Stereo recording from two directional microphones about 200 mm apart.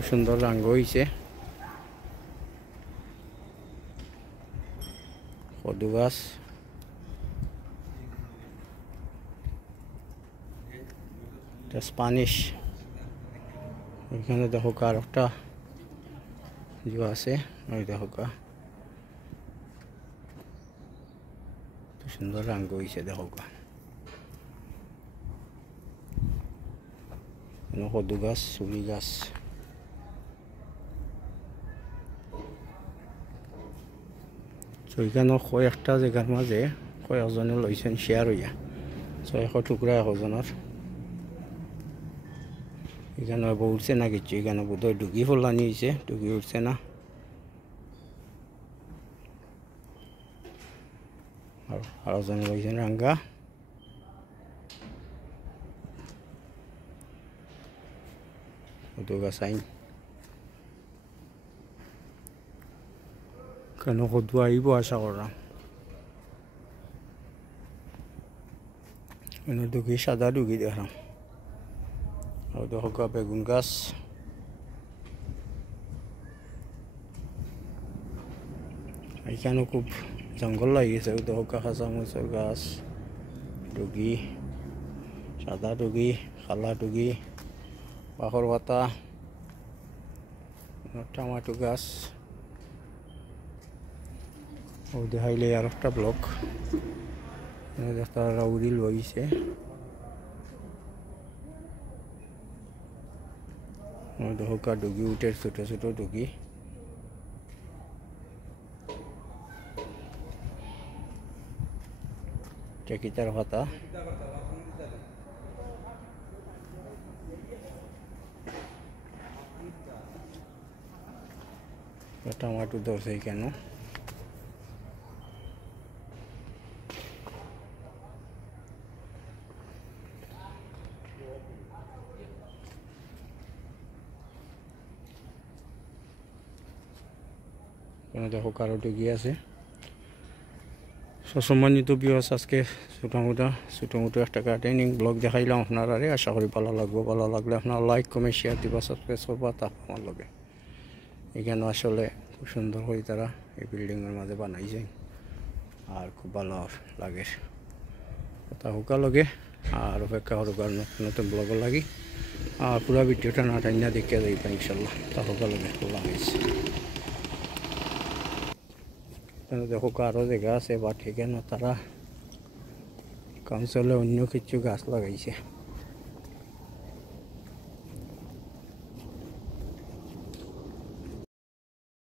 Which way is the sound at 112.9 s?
5° left (ahead or behind).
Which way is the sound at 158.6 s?
Centre (ahead or behind).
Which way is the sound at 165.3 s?
55° left (ahead or behind).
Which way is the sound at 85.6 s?
Centre (ahead or behind).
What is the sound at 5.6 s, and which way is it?
Speech, centre (ahead or behind).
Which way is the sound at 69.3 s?
Centre (ahead or behind).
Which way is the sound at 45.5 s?
Centre (ahead or behind).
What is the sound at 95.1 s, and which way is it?
Speech, 15° left (ahead or behind).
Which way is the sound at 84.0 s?
5° right (ahead or behind).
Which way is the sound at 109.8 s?
55° left (ahead or behind).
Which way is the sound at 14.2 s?
Centre (ahead or behind).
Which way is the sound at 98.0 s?
10° right (ahead or behind).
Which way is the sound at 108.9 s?
50° left (ahead or behind).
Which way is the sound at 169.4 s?
5° right (ahead or behind).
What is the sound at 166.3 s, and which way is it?
Vehicle, 50° left (ahead or behind).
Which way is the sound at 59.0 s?
Centre (ahead or behind).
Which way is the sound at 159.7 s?
Centre (ahead or behind).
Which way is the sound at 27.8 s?
5° left (ahead or behind).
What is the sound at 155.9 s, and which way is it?
Speech, 10° left (ahead or behind).